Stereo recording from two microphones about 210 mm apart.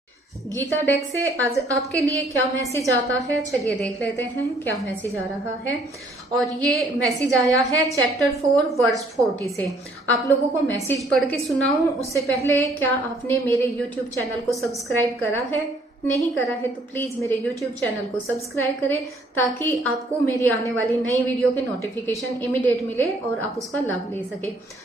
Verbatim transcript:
Gita deck से आज आपके लिए क्या मैसेज आता है, चलिए देख लेते हैं क्या मैसेज आ रहा है। और ये मैसेज आया है चैप्टर फोर वर्स फोर्टी से। आप लोगों को मैसेज पढ़ के सुनाऊं उससे पहले क्या आपने मेरे यूट्यूब चैनल को सब्सक्राइब करा है? नहीं करा है तो प्लीज मेरे यूट्यूब चैनल को सब्सक्राइब करें ताकि आपको मेरी आने वाली नई वीडियो के नोटिफिकेशन इमीडिएट मिले और आप उसका लाभ ले सके।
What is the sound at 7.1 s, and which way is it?
A woman's voice, 15° right (ahead or behind).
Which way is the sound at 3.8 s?
10° left (ahead or behind).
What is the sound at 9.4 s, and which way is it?
A woman's voice, 15° left (ahead or behind).